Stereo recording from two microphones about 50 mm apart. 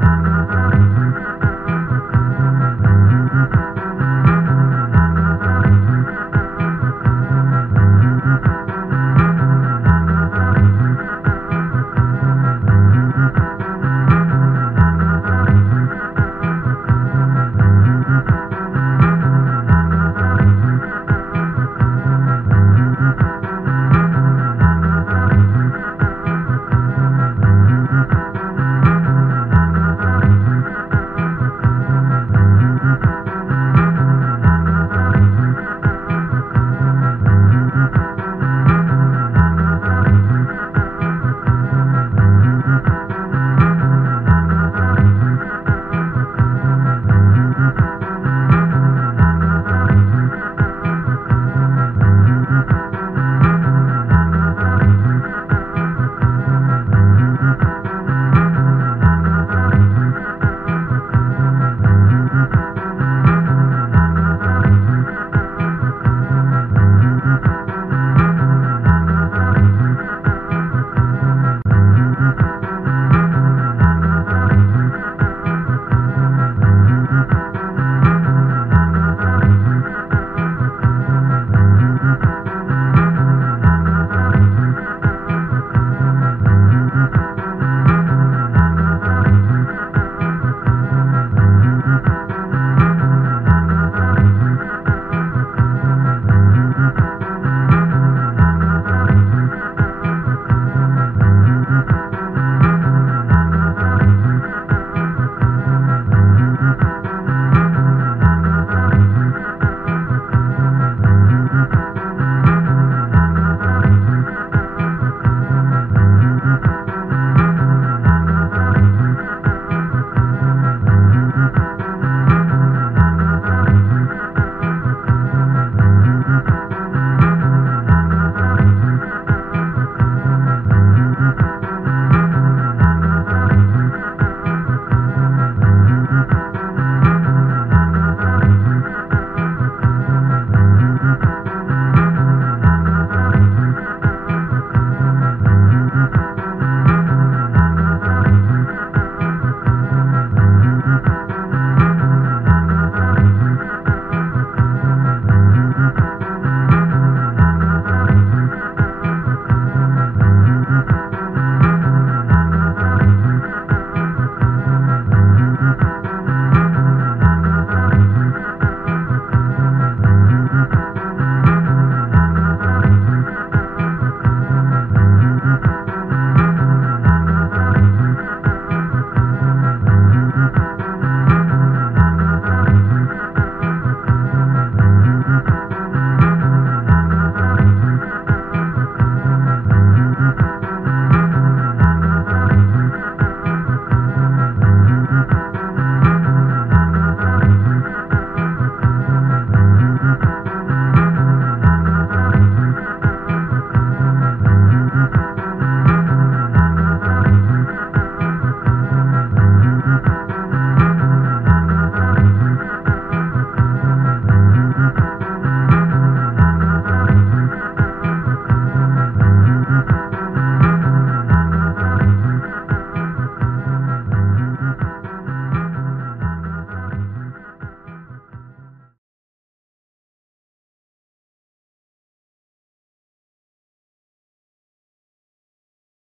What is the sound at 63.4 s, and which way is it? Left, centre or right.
Music, right.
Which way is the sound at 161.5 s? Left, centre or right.
Centre.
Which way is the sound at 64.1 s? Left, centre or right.
Right.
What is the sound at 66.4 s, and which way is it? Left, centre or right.
Music, right.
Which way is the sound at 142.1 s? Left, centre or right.
Right.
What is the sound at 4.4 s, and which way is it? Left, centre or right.
Music, right.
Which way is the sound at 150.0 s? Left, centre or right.
Right.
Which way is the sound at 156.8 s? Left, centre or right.
Right.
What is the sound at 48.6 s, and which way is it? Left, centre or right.
Music, right.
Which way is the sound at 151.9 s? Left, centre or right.
Right.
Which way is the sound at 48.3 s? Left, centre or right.
Centre.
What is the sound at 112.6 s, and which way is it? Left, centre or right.
Music, right.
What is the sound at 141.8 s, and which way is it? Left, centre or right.
Music, centre.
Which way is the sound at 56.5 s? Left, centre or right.
Right.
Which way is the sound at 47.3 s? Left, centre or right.
Right.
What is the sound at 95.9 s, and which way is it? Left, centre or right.
Music, right.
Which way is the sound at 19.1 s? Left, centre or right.
Right.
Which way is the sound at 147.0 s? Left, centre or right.
Right.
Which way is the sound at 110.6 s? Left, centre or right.
Right.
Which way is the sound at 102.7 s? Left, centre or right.
Right.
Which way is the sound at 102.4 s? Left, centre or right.
Centre.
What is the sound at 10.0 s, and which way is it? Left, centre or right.
Music, right.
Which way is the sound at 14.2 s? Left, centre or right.
Right.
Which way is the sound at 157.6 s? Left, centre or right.
Right.